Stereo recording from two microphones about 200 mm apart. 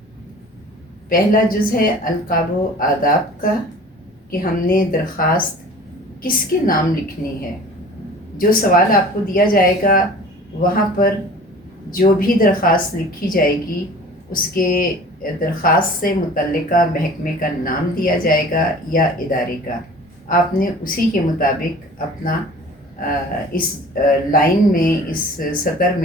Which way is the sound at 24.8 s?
45° left (ahead or behind).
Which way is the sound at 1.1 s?
45° left (ahead or behind).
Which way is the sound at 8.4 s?
45° left (ahead or behind).